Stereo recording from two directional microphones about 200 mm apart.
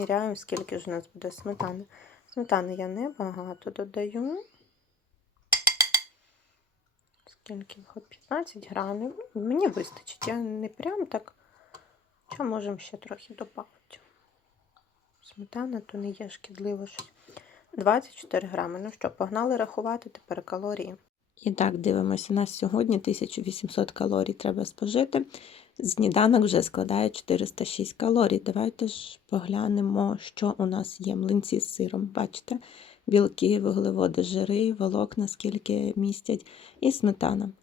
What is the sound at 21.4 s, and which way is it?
Speech, 35° left (ahead or behind).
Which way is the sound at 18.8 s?
5° left (ahead or behind).